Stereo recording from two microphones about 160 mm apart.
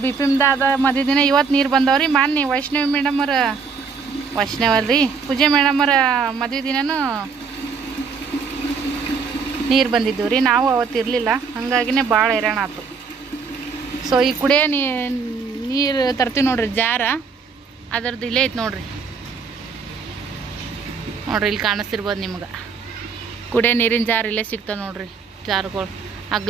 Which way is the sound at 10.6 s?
20° right (ahead or behind).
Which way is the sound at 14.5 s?
15° left (ahead or behind).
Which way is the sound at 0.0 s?
15° left (ahead or behind).